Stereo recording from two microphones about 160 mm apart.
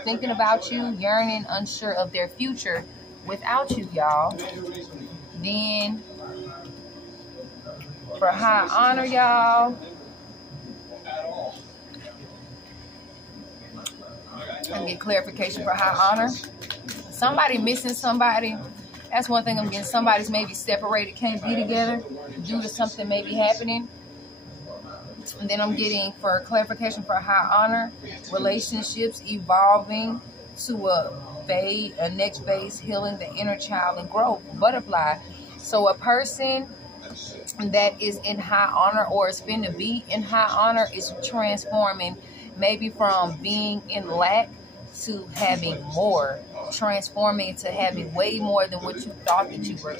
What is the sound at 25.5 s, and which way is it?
Speech, 20° left (ahead or behind).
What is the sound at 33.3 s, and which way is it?
Speech, 20° left (ahead or behind).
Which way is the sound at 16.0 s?
10° left (ahead or behind).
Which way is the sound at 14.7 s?
10° left (ahead or behind).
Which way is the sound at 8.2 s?
20° left (ahead or behind).